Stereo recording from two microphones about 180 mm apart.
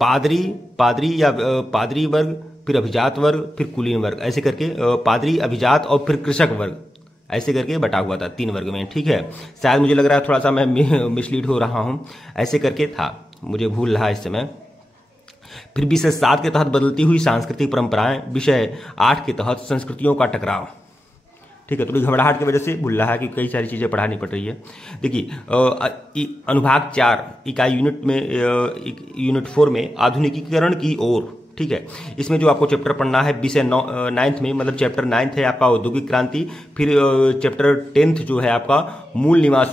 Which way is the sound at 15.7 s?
5° left (ahead or behind).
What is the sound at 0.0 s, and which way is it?
Speech, centre (ahead or behind).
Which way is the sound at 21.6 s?
10° left (ahead or behind).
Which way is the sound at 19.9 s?
5° left (ahead or behind).